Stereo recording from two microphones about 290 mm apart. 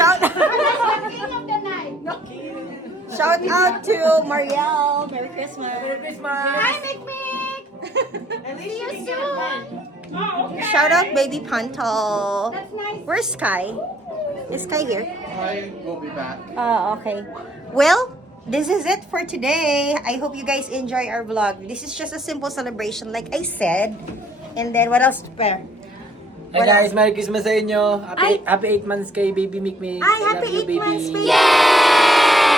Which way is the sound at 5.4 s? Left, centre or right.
Right.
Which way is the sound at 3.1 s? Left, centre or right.
Centre.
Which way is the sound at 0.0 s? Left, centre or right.
Centre.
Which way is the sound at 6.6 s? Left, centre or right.
Centre.